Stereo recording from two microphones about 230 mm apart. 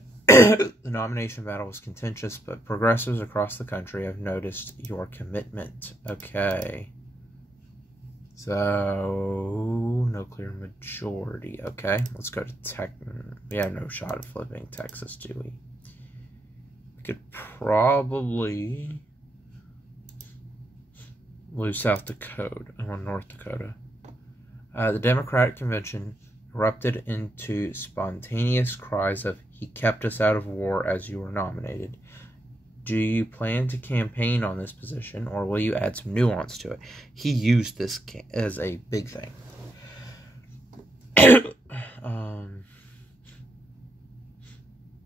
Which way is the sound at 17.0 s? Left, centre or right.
Centre.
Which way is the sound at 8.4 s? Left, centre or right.
Centre.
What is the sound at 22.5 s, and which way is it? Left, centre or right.
Speech, centre.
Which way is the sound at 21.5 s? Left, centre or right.
Centre.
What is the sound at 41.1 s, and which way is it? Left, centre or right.
Cough, centre.